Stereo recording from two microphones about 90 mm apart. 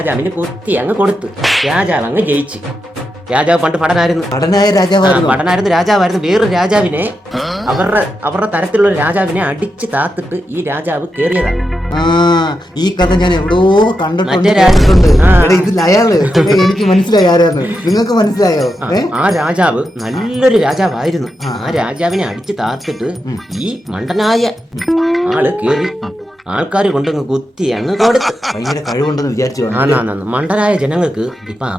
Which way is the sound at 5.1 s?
15° right (ahead or behind).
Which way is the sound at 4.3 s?
45° left (ahead or behind).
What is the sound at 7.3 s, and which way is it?
Speech, centre (ahead or behind).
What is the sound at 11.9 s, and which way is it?
Speech, 55° left (ahead or behind).